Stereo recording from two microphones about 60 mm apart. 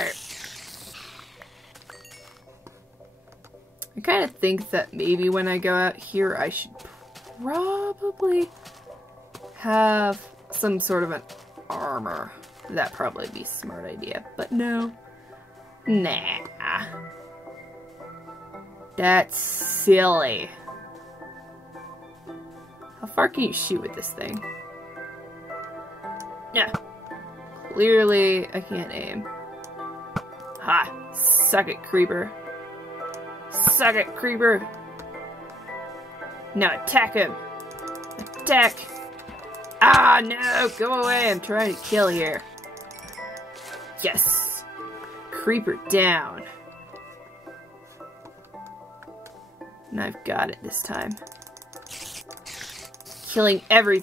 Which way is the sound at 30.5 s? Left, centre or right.
Right.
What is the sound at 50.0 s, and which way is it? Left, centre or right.
Speech, right.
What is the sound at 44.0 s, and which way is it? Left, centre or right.
Speech, right.